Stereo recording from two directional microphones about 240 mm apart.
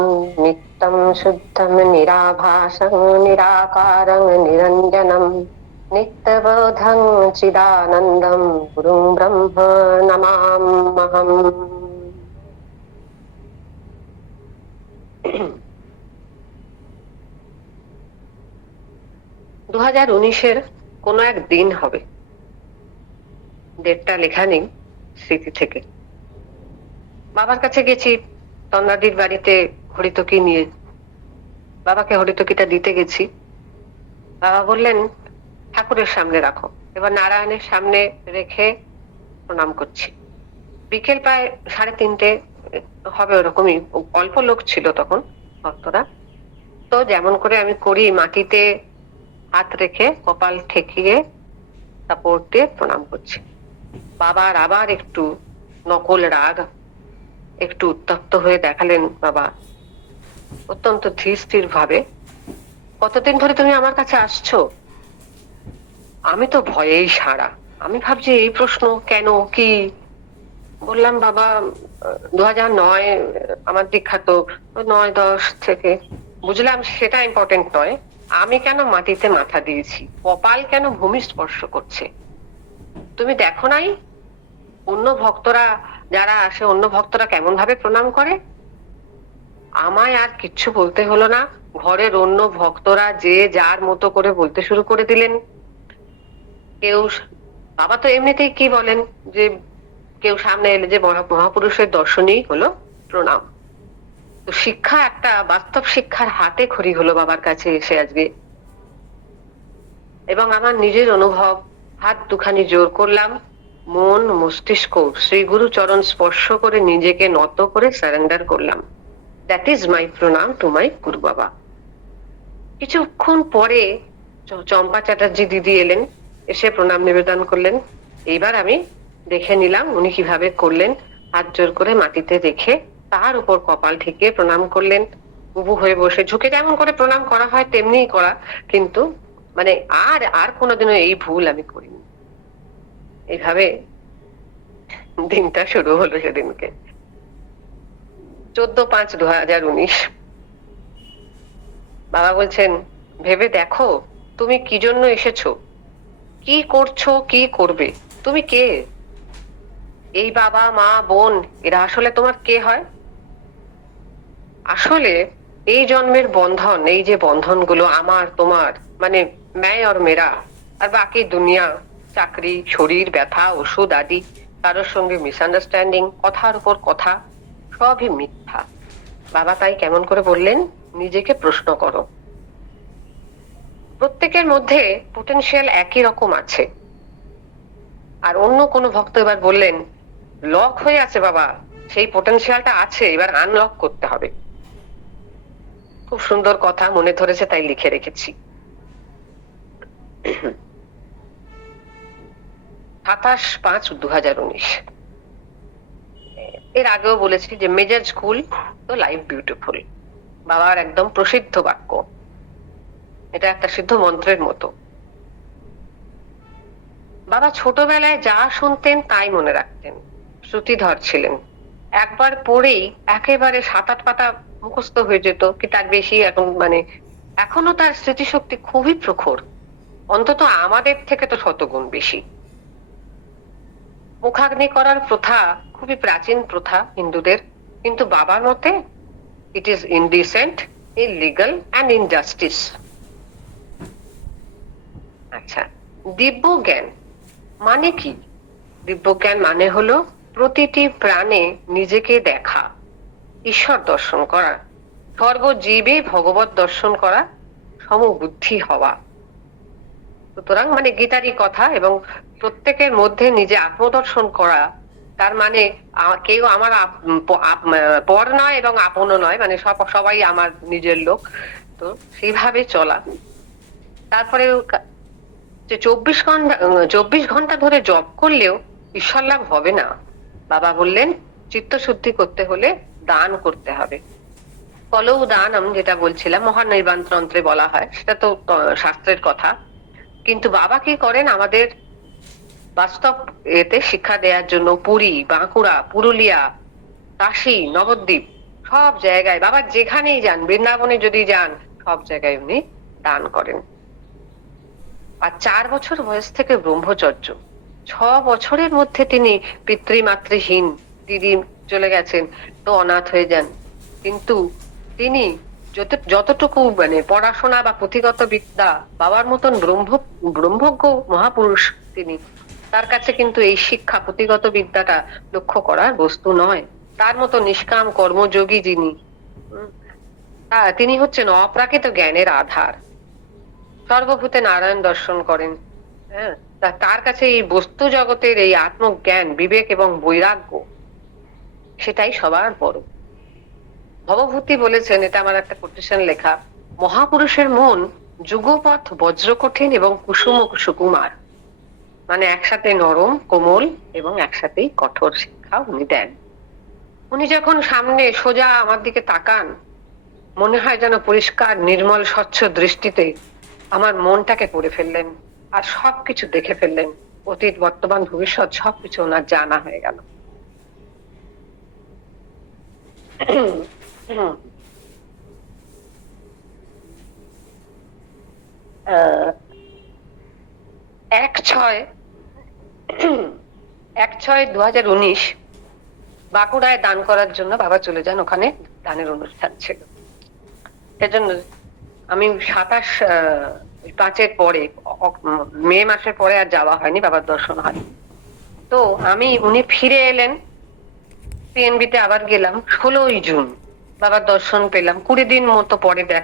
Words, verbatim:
नित्यं शुद्धं निराभासं निराकारं निरञ्जनं नित्यबोधं चिदानन्दं गुरुं ब्रह्म नमाम्यहम्। দু হাজার উনিশের কোন এক দিন হবে, ডেটটা লেখা নেই স্মৃতি থেকে। বাবার কাছে গেছি, তন্দাদির বাড়িতে হরিতকি নিয়ে বাবাকে হরিতকিটা দিতে গেছি। বাবা বললেন ঠাকুরের সামনে রাখো। এবার নারায়ণের সামনে রেখে প্রণাম করছি। বিকেল প্রায় সাড়ে তিনটে হবে, ওরকমই, অল্প লোক ছিল তখন ভক্তরা। তো যেমন করে আমি করি, মাটিতে হাত রেখে কপাল ঠেকিয়ে সাপোর্ট দিয়ে প্রণাম করছি। বাবার আবার একটু নকল রাগ, একটু উত্তপ্ত হয়ে দেখালেন বাবা অত্যন্ত ধীর স্থির ভাবে, কতদিন ধরে তুমি আমার কাছে আসছো? আমি তো ভয়েই সারা, আমি ভাবছি এই প্রশ্ন কেন, কি? বললাম বাবা দু হাজার নয় আমার দীক্ষা, তো নয় দশ থেকে বুঝলাম সেটা ইম্পর্টেন্ট নয়, আমি কেন মাটিতে মাথা দিয়েছি, কপাল কেন ভূমি স্পর্শ করছে, তুমি দেখো নাই অন্য ভক্তরা যারা আসে, অন্য ভক্তরা কেমন ভাবে প্রণাম করে? আমায় আর কিচ্ছু বলতে হলো না, ঘরের অন্য ভক্তরা যে যার মতো করে বলতে শুরু করে দিলেন। কেউ, বাবা তো এমনিতেই কি বলেন যে কেউ সামনে এলে যে মহাপুরুষের দর্শনই হলো প্রণাম। তো শিক্ষা, একটা বাস্তব শিক্ষার হাতে খড়ি হলো বাবার কাছে এসে আজকে। এবং আমার নিজের অনুভব, হাত দুখানি জোর করলাম, মন মস্তিষ্ক শ্রী গুরু চরণ স্পর্শ করে নিজেকে নত করে সারেন্ডার করলাম। দ্যাট ইজ মাই প্রণাম টু মাই গুরু বাবা। কিছুক্ষণ পরে চম্পা চ্যাটার্জি দিদি এলেন, এসে প্রণাম নিবেদন করলেন। এইবার আমি দেখে নিলাম উনি কিভাবে করলেন। হাত জোর করে মাটিতে রেখে তার উপর কপাল ঠেকিয়ে প্রণাম করলেন। উবু হয়ে বসে ঝুঁকে যেমন করে প্রণাম করা হয় তেমনিই করা, কিন্তু মানে আর আর কোনোদিনও এই ভুল আমি করিনি। এইভাবে দিনটা শুরু হলো সেদিনকে, চোদ্দ পাঁচ দু হাজার উনিশ। বাবা বলছেন ভেবে দেখো তুমি কি জন্য এসেছো, কি করছো, কি করবে, তুমি কে? এই বাবা মা বোন এরা আসলে তোমার কে হয়? আসলে এই জন্মের বন্ধন, এই যে বন্ধনগুলো আমার তোমার, মানে ম্যায় আর মেরা, আর বাকি দুনিয়া, চাকরি, শরীর, ব্যথা, ওষুধ আদি, কারোর সঙ্গে মিসআন্ডারস্ট্যান্ডিং, কথার উপর কথা, সবই মিথ্যা। বাবা তাই কেমন করে বললেন, নিজেকে প্রশ্ন করো। প্রত্যেকের মধ্যে পোটেনশিয়াল একই রকম আছে। আর অন্য কোনো ভক্ত এবার বললেন লক হয়ে আছে বাবা, সেই পোটেনশিয়ালটা আছে, এবার আনলক করতে হবে। খুব সুন্দর কথা মনে ধরেছে, তাই লিখে রেখেছি। সাতাশ পাঁচ দু হাজার উনিশ। এর আগেও বলেছি যে মেজাজ কুল তো লাইফ বিউটিফুল, বাবার একদম প্রসিদ্ধ বাক্য, এটা একটা সিদ্ধ মন্ত্রের মতো। বাবা ছোটবেলায় যা শুনতেন তাই মনে রাখতেন, শ্রুতিধর ছিলেন, একবার পড়েই একেবারে সাত আট পাতা মুখস্থ হয়ে যেত কি তার বেশি। এখন মানে এখনো তার স্মৃতিশক্তি খুবই প্রখর, অন্তত আমাদের থেকে তো শতগুণ বেশি। মুখাগ্নি করার প্রথা খুবই প্রাচীন প্রথা হিন্দুদের, কিন্তু বাবার মতে it is indecent, illegal and injustice. আচ্ছা, দিব্য জ্ঞান মানে কি? দিব্য জ্ঞান মানে হলো প্রতিটি প্রাণে নিজেকে দেখা, ঈশ্বর দর্শন করা, সর্বজীবে ভগবত দর্শন করা, সমবুদ্ধি হওয়া। সুতরাং মানে গীতারই কথা, এবং প্রত্যেকের মধ্যে নিজে আত্মদর্শন করা, তার মানে কেউ আমার পর নয় এবং আপনও নয়, মানে সব সবাই আমার নিজের লোক, তো সেইভাবে চলা। তারপরে যে চব্বিশ ঘন্টা চব্বিশ ঘন্টা ধরে জপ করলেও ঈশ্বর লাভ হবে না। বাবা বললেন চিত্ত শুদ্ধি করতে হলে দান করতে হবে। কলৌ দানম যেটা বলছিলাম, মহানির্বাণ তন্ত্রে বলা হয়, সেটা তো শাস্ত্রের কথা, কিন্তু বাবা কি করেন আমাদের বাস্তব এতে শিক্ষা দেওয়ার জন্য পুরী, বাঁকুড়া, পুরুলিয়া, কাশী, নবদ্বীপ সব জায়গায় বাবা যেখানেই যান, বৃন্দাবনে যদি যান, সব জায়গায় উনি দান করেন। আর চার বছর বয়স থেকে ব্রহ্মচর্য, ছ বছরের মধ্যে তিনি পিতৃমাতৃহীন, দিদি চলে গেছেন তো অনাথ হয়ে যান, কিন্তু তিনি যত যতটুকু মানে পড়াশোনা বা পুঁথিগত বিদ্যা, বাবার মতন ব্রহ্ম ব্রহ্মজ্ঞ মহাপুরুষ তিনি, তার কাছে কিন্তু এই শিক্ষা পুঁথিগত বিদ্যাটা লক্ষ্য করার বস্তু নয়। তার মতো নিষ্কাম কর্মযোগী যিনি, তিনি হচ্ছেন অপ্রাকৃত জ্ঞানের আধার, সর্বভূতে নারায়ণ দর্শন করেন। হ্যাঁ, তার কাছে এই বস্তু জগতের এই আত্মজ্ঞান, বিবেক এবং বৈরাগ্য, সেটাই সবার বড়। ভবভূতি বলেছেন, এটা আমার একটা কোটেশন লেখা, মহাপুরুষের মন যুগপথ বজ্রকঠিন এবং কুসুম সুকুমার, মানে একসাথে নরম কোমল এবং একসাথেই কঠোর শিক্ষা উনি দেন। উনি যখন সামনে সোজা আমার দিকে তাকান, মনে হয় যেন পরিষ্কার নির্মল স্বচ্ছ দৃষ্টিতে আমার মনটাকে পড়ে ফেললেন আর সবকিছু দেখে ফেললেন, অতীত বর্তমান ভবিষ্যৎ সবকিছু ওনার জানা হয়ে গেল। এক ছয় এক ছয় দু হাজার উনিশ বাঁকুড়ায় দান করার জন্য বাবা চলে যান, ওখানে দানের অনুষ্ঠান ছিল। সেজন্য আমি সাতাশ পাঁচের পরে, মে মাসের পরে আর যাওয়া হয়নি, বাবার দর্শন হয়নি। তো আমি উনি ফিরে এলেন, পিএনবিতে আবার গেলাম, ষোলোই জুন বাবার দর্শন পেলাম। কুড়ি দিন মতো পরে দেখা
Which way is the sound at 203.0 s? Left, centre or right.
Right.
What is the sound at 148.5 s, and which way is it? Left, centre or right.
A man's voice, right.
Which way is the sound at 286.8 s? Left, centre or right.
Right.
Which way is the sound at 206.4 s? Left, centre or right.
Right.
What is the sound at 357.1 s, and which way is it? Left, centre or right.
A man's voice, right.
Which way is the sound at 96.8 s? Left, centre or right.
Right.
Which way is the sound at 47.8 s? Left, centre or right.
Right.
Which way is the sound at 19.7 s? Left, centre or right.
Right.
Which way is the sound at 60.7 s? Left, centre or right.
Right.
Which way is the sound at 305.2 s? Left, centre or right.
Right.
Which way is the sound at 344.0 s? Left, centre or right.
Right.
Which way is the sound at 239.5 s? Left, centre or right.
Right.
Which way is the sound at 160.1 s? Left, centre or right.
Right.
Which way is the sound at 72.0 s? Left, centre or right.
Right.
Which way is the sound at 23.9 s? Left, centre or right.
Right.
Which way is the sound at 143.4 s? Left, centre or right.
Right.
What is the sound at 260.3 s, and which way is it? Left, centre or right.
A woman's voice, right.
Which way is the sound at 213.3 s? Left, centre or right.
Right.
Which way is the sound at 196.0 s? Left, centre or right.
Right.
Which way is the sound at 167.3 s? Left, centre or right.
Right.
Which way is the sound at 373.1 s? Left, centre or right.
Right.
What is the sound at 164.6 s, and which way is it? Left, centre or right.
A man's voice, right.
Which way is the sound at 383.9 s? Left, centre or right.
Right.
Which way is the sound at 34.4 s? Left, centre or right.
Right.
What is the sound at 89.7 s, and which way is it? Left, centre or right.
A woman's voice, right.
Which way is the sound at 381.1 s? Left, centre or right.
Right.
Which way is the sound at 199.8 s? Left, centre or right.
Right.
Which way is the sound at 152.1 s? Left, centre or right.
Right.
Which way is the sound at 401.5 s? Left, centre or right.
Right.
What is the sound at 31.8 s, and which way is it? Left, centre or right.
A woman's voice, right.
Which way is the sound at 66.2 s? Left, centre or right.
Right.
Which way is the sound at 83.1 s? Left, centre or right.
Right.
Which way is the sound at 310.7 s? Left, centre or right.
Right.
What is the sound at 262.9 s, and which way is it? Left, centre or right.
A woman's voice, right.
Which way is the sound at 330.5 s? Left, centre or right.
Right.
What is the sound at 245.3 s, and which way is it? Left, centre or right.
A woman's voice, right.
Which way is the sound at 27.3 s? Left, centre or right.
Right.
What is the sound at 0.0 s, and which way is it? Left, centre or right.
A woman's voice, right.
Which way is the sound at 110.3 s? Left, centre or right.
Right.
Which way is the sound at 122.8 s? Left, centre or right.
Right.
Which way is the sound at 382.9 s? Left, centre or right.
Right.